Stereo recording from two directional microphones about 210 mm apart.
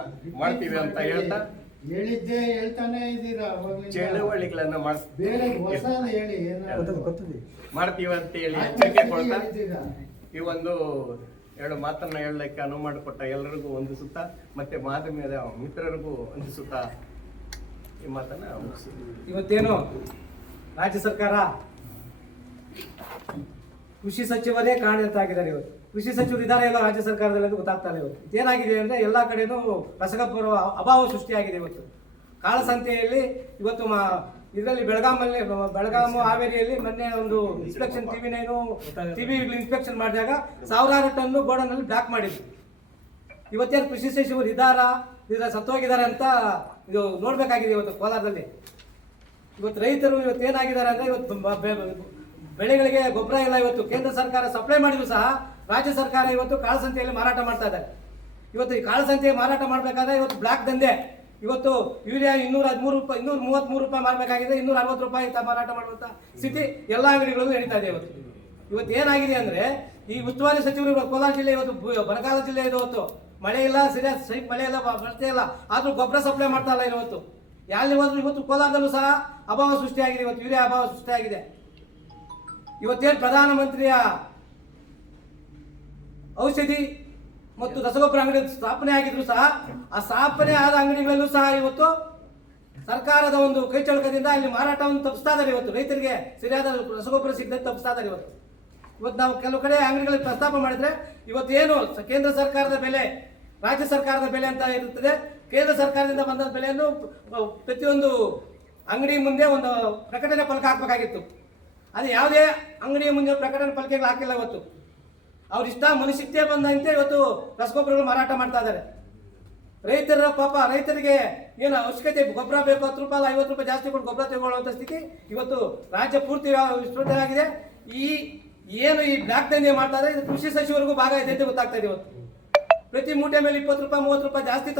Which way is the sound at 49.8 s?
15° left (ahead or behind).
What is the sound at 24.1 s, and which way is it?
Speech, 15° left (ahead or behind).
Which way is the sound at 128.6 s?
15° left (ahead or behind).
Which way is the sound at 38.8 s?
Centre (ahead or behind).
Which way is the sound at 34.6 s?
15° left (ahead or behind).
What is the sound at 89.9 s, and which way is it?
A man's voice, 15° left (ahead or behind).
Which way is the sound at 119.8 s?
15° left (ahead or behind).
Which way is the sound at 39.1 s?
15° left (ahead or behind).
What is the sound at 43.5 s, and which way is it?
Speech, 15° left (ahead or behind).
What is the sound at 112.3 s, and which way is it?
A man's voice, 15° left (ahead or behind).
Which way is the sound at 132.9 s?
15° left (ahead or behind).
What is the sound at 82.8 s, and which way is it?
A woman's voice, 15° left (ahead or behind).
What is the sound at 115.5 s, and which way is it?
A man's voice, 15° left (ahead or behind).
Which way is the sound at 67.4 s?
15° left (ahead or behind).